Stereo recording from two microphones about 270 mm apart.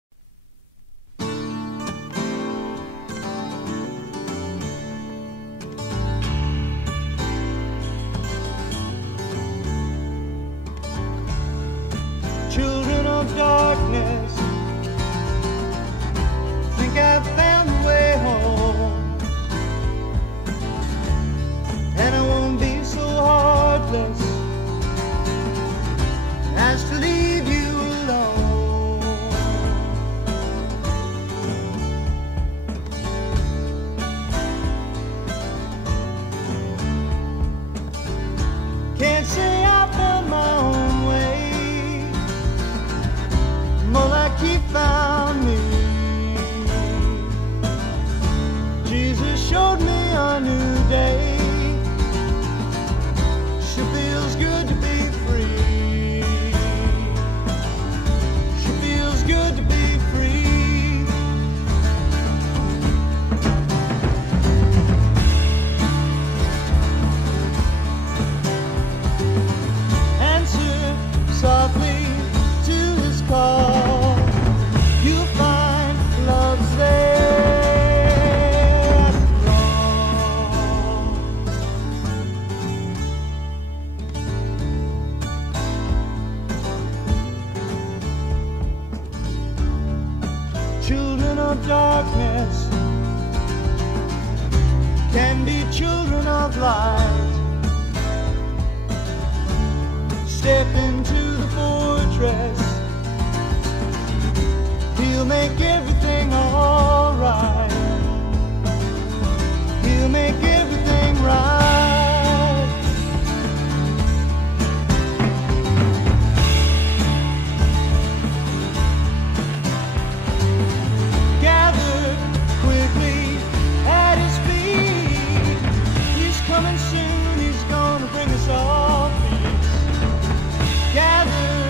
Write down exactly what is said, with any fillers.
Children of darkness, think I've found the way home, and I won't be so heartless as to leave you alone. Can't say I found my own way, more like He found me. Jesus showed me a new day. Sure feels good to be free. Sure feels good to be free. Answer softly to His call. You'll find love's there after all. Children of darkness can be children of light. Step into the fortress, He'll make everything all right. He'll make everything right. Gather quickly at His feet. He's coming soon. He's gonna bring us all peace. Gather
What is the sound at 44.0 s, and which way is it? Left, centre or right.
Music, centre.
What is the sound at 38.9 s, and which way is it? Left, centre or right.
Music, left.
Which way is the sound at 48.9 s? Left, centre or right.
Centre.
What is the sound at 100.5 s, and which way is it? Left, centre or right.
Music, centre.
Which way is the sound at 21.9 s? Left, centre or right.
Left.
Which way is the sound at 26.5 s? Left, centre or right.
Left.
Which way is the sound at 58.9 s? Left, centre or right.
Left.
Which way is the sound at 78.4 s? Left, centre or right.
Left.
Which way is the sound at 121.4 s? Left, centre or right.
Left.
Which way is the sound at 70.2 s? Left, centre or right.
Left.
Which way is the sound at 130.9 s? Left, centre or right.
Left.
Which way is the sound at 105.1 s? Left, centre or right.
Centre.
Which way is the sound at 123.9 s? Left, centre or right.
Left.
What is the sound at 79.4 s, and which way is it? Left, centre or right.
Music, centre.